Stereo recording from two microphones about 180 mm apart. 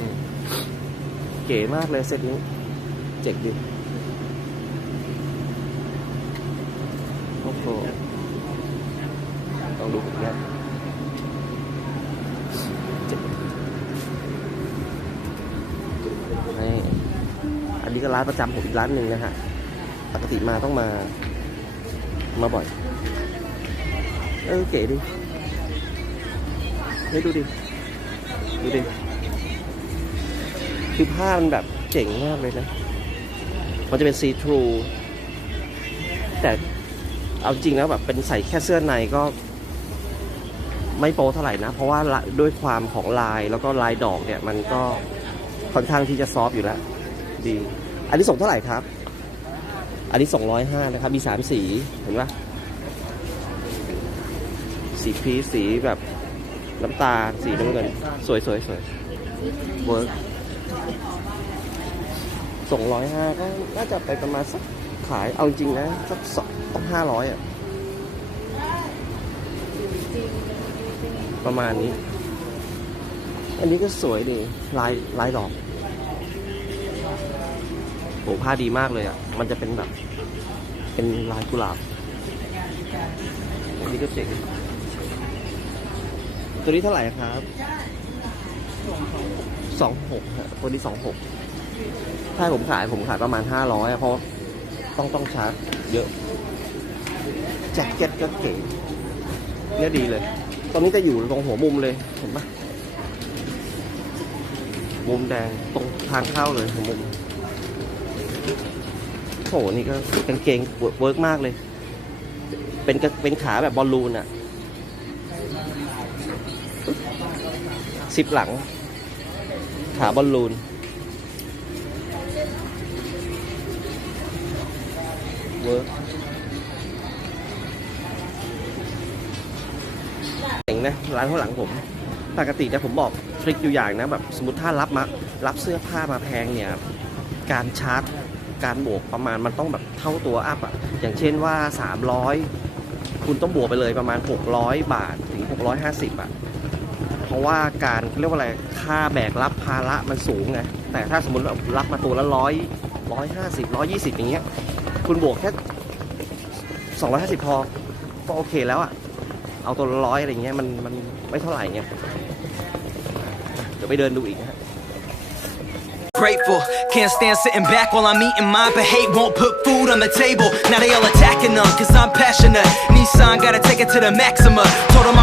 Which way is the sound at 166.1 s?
Centre (ahead or behind).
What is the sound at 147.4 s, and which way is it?
Speech, 5° left (ahead or behind).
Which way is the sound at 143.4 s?
Centre (ahead or behind).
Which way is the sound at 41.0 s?
Centre (ahead or behind).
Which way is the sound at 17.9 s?
15° left (ahead or behind).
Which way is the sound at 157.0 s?
Centre (ahead or behind).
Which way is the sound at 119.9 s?
Centre (ahead or behind).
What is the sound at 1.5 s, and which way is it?
Speech, 10° left (ahead or behind).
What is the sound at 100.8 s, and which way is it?
Speech, 20° left (ahead or behind).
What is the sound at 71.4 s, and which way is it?
Speech, 10° left (ahead or behind).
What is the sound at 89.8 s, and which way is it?
Speech, 60° left (ahead or behind).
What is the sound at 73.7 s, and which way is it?
Speech, 20° left (ahead or behind).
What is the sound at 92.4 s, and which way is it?
Speech, 10° left (ahead or behind).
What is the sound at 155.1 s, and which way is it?
Speech, 5° right (ahead or behind).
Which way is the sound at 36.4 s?
10° right (ahead or behind).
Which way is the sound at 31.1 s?
Centre (ahead or behind).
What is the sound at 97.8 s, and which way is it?
Speech, 20° left (ahead or behind).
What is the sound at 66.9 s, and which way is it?
Speech, 20° left (ahead or behind).